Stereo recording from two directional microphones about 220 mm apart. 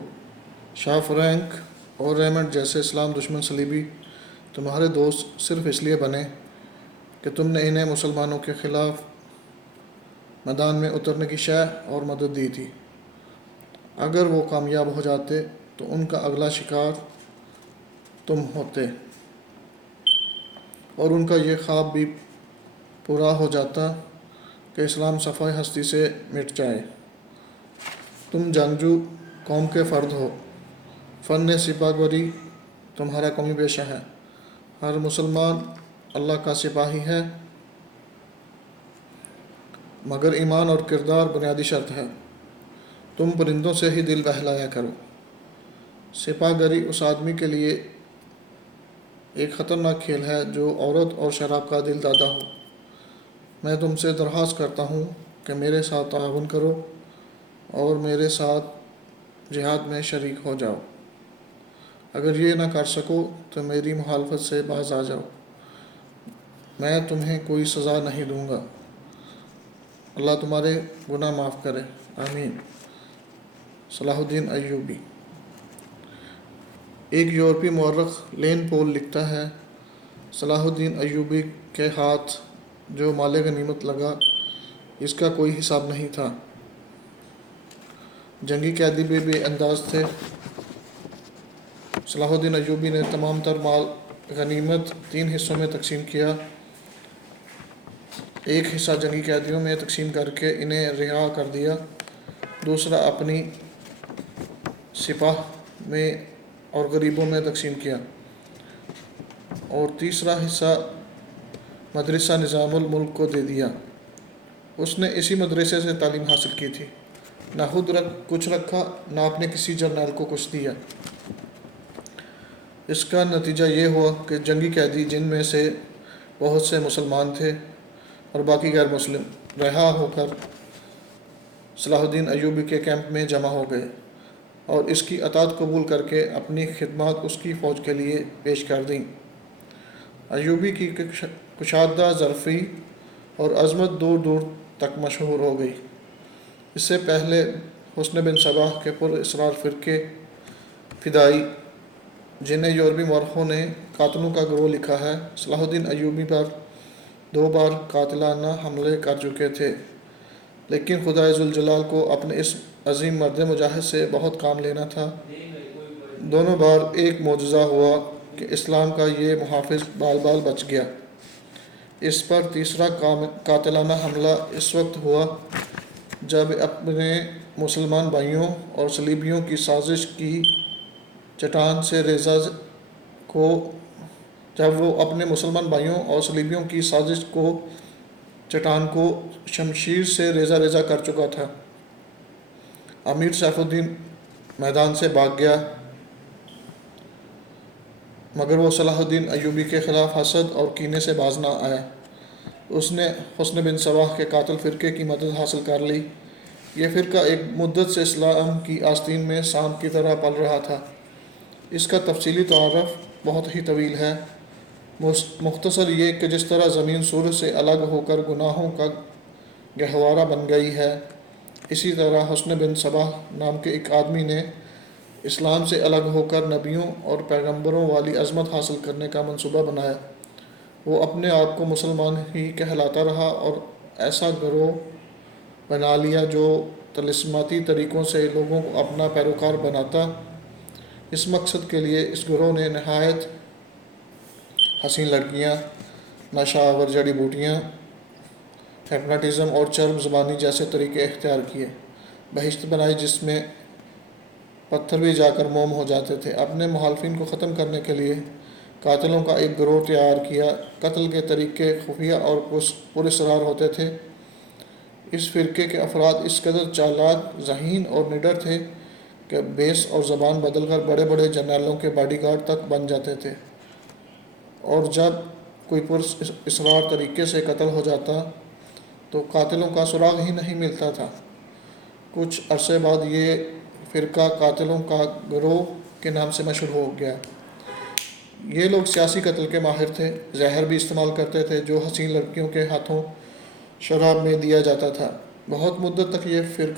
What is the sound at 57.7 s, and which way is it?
Speech, 20° right (ahead or behind).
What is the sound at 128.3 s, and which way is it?
A man's voice, 25° right (ahead or behind).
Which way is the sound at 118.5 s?
60° right (ahead or behind).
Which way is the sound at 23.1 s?
20° right (ahead or behind).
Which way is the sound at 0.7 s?
20° right (ahead or behind).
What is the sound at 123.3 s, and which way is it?
A man's voice, 55° right (ahead or behind).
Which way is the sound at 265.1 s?
25° right (ahead or behind).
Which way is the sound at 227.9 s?
25° right (ahead or behind).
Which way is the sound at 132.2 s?
60° right (ahead or behind).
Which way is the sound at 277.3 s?
25° right (ahead or behind).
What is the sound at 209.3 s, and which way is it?
A man's voice, 55° right (ahead or behind).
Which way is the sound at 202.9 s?
60° right (ahead or behind).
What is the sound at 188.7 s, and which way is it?
A man's voice, 55° right (ahead or behind).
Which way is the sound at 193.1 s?
55° right (ahead or behind).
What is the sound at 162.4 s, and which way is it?
A man's voice, 55° right (ahead or behind).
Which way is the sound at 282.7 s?
25° right (ahead or behind).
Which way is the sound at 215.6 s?
25° right (ahead or behind).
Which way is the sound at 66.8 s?
20° right (ahead or behind).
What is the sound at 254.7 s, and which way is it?
Speech, 25° right (ahead or behind).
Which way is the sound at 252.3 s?
25° right (ahead or behind).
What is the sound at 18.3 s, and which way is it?
Speech, 20° right (ahead or behind).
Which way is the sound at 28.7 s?
20° right (ahead or behind).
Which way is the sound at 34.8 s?
20° right (ahead or behind).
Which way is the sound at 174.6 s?
60° right (ahead or behind).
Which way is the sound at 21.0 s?
20° right (ahead or behind).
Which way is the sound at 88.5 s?
20° right (ahead or behind).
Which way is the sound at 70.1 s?
20° right (ahead or behind).